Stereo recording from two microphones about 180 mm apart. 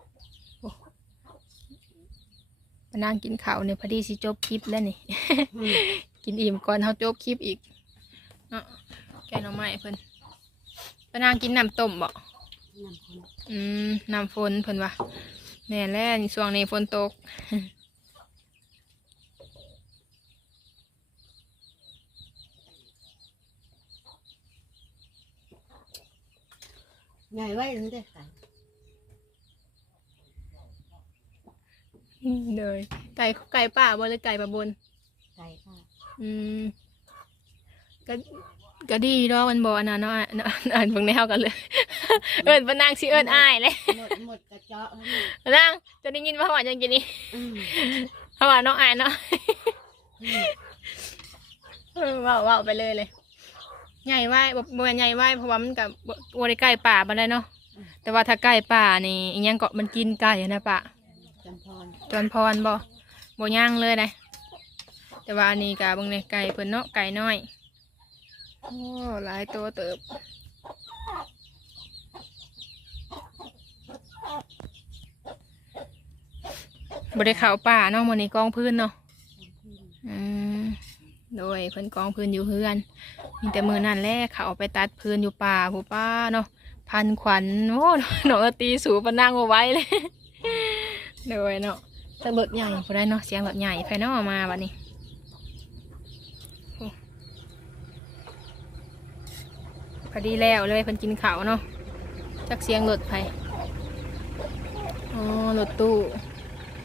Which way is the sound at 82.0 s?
10° left (ahead or behind).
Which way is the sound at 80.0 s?
5° right (ahead or behind).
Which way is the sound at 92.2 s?
35° right (ahead or behind).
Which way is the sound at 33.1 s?
90° left.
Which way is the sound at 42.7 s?
Centre (ahead or behind).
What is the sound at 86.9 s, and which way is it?
Speech, 15° right (ahead or behind).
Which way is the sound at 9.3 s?
5° right (ahead or behind).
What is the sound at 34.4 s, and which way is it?
Speech, 40° left (ahead or behind).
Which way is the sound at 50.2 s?
15° left (ahead or behind).